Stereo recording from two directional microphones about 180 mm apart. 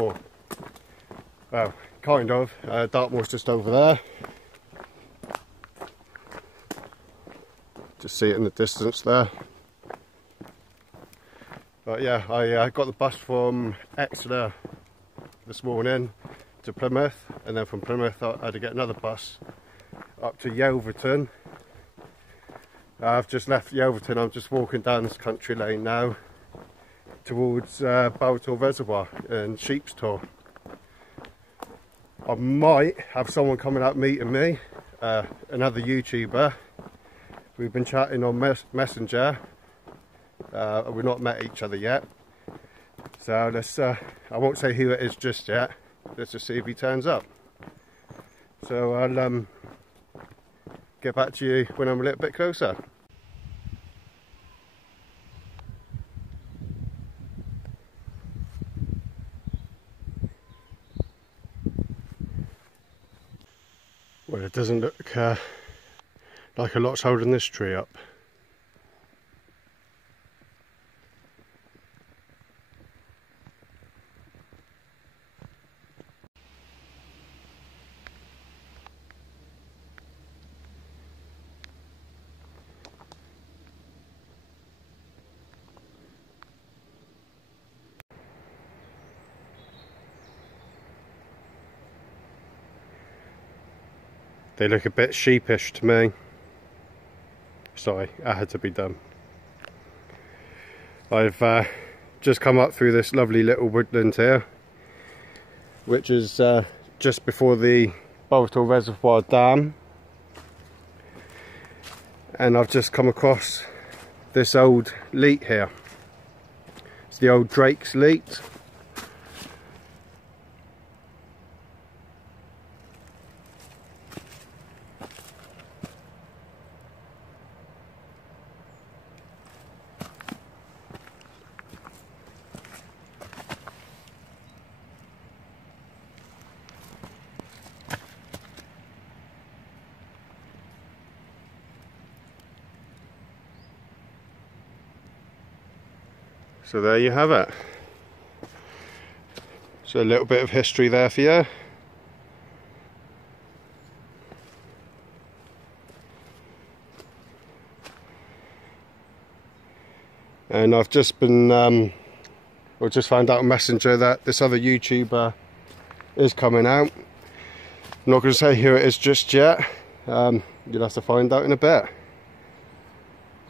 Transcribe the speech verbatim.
Well, kind of. Uh, Dartmoor's just over there. Just see it in the distance there. But yeah, I uh, got the bus from Exeter this morning to Plymouth, and then from Plymouth I had to get another bus up to Yelverton. I've just left Yelverton. I'm just walking down this country lane now towards uh, Baltall Reservoir and Sheep's Tor. I might have someone coming out meeting me, uh, another YouTuber. We've been chatting on mes Messenger. Uh, we've not met each other yet, so let's. Uh, I won't say who it is just yet. Let's just see if he turns up. So I'll um, get back to you when I'm a little bit closer. Well, it doesn't look uh, like a lot's holding this tree up. They look a bit sheepish to me. Sorry, that had to be done. I've uh, just come up through this lovely little woodland here, which is uh, just before the Baltall Reservoir Dam. And I've just come across this old leat here. It's the old Drake's leat. So there you have it. So a little bit of history there for you. And I've just been, um, well, just found out on Messenger that this other YouTuber is coming out. I'm not going to say who it is just yet. Um, you'll have to find out in a bit.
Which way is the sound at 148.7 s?
Centre (ahead or behind).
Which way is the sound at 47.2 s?
5° left (ahead or behind).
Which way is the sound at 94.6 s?
5° left (ahead or behind).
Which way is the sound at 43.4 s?
10° left (ahead or behind).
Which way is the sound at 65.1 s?
Centre (ahead or behind).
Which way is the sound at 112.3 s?
15° left (ahead or behind).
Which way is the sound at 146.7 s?
10° left (ahead or behind).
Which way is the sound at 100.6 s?
Centre (ahead or behind).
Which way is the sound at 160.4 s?
15° left (ahead or behind).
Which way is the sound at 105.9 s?
25° left (ahead or behind).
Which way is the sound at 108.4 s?
5° right (ahead or behind).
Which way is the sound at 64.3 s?
10° left (ahead or behind).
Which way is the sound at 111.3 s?
5° left (ahead or behind).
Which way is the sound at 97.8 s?
5° left (ahead or behind).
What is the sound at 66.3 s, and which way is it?
Speech, 5° left (ahead or behind).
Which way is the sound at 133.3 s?
5° left (ahead or behind).